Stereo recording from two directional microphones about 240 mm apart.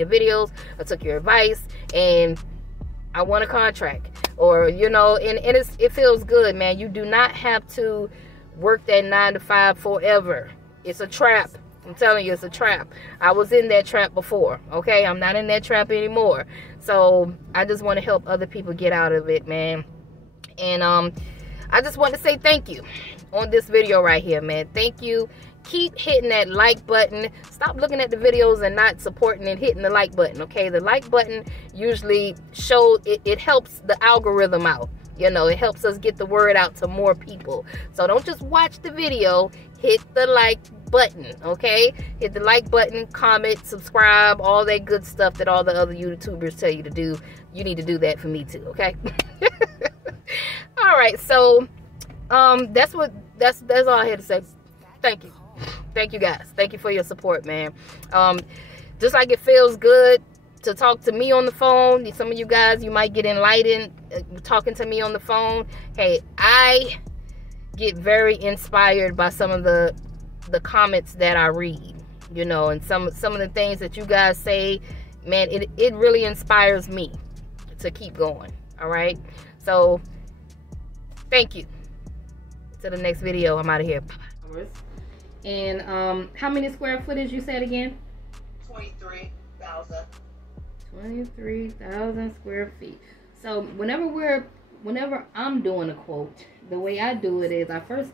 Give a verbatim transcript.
your videos, I took your advice, and I want a contract. Or, you know, and, and it's, it feels good, man. You do not have to work that nine to five forever. It's a trap. I'm telling you, it's a trap. I was in that trap before, okay? I'm not in that trap anymore. So I just want to help other people get out of it, man. And um, I just want to say thank you on this video right here, man. Thank you. Keep hitting that like button. Stop looking at the videos and not supporting and hitting the like button, okay? The like button usually shows, it, it helps the algorithm out. You know, it helps us get the word out to more people. So don't just watch the video, hit the like button, okay? Hit the like button, comment, subscribe, all that good stuff that all the other YouTubers tell you to do. You need to do that for me too, okay? All right, so um, that's what that's that's all I had to say. Thank you, thank you guys, thank you for your support, man. Um, just like it feels good to talk to me on the phone. Some of you guys, you might get enlightened uh, talking to me on the phone. Hey, I get very inspired by some of the the comments that I read, you know, and some some of the things that you guys say, man, it, it really inspires me to keep going. All right, so thank you. Till the next video, I'm out of here. And um, how many square footage you said again? twenty-three thousand. twenty-three thousand square feet. So whenever we're, whenever I'm doing a quote, the way I do it is I first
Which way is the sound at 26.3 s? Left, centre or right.
Left.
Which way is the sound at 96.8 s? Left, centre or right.
Centre.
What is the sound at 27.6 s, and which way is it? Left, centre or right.
Speech, centre.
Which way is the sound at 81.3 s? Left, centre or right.
Centre.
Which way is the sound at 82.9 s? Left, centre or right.
Centre.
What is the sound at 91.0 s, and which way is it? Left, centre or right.
Speech, centre.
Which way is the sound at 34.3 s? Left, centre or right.
Centre.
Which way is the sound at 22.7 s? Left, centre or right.
Centre.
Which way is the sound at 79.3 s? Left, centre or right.
Centre.